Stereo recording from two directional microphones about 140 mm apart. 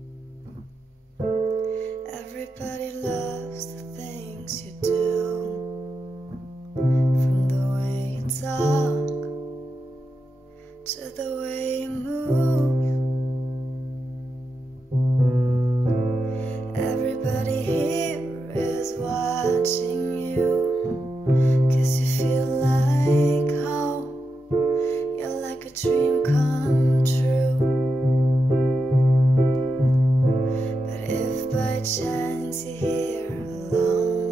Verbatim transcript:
Everybody loves the things you do, from the way you talk to the way you move. Everybody here is watching you, 'cause you feel like home. You're like a dream come true. But if by chance you're here alone,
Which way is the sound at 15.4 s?
20° right (ahead or behind).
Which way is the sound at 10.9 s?
10° left (ahead or behind).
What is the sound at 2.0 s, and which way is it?
Music, 15° left (ahead or behind).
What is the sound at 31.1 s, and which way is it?
Music, 15° left (ahead or behind).